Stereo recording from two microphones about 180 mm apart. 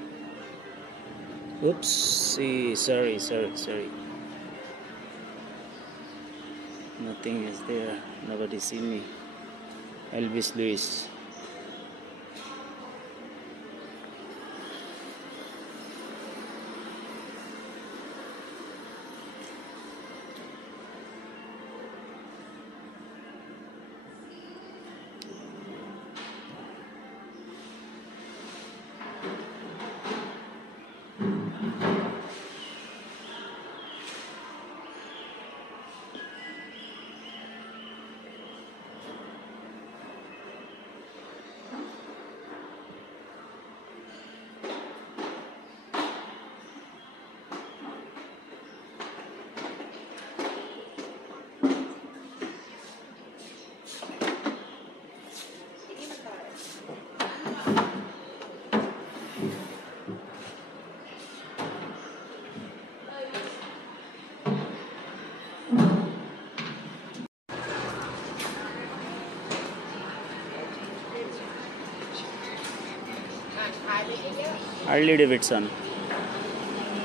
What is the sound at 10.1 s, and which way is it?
Speech, 40° right (ahead or behind).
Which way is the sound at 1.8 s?
65° right (ahead or behind).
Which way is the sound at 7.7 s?
45° right (ahead or behind).